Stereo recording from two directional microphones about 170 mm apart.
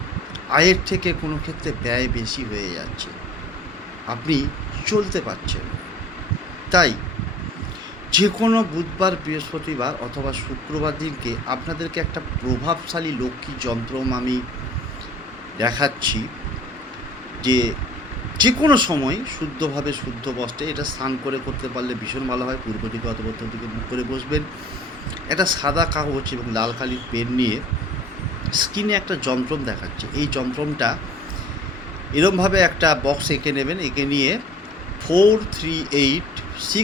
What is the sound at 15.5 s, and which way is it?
Speech, 25° right (ahead or behind).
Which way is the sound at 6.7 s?
25° right (ahead or behind).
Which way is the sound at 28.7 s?
25° right (ahead or behind).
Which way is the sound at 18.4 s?
25° right (ahead or behind).